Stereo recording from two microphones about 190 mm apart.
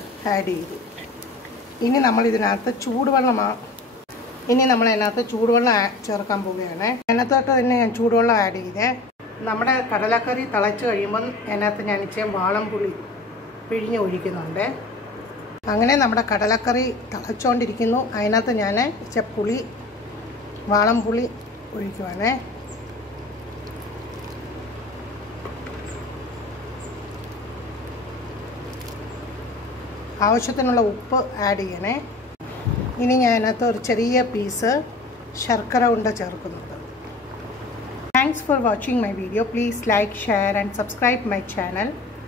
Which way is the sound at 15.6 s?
15° left (ahead or behind).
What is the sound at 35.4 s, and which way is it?
A woman's voice, 15° left (ahead or behind).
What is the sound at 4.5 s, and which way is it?
Speech, 15° left (ahead or behind).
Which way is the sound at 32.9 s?
15° left (ahead or behind).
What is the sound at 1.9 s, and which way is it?
Speech, 20° left (ahead or behind).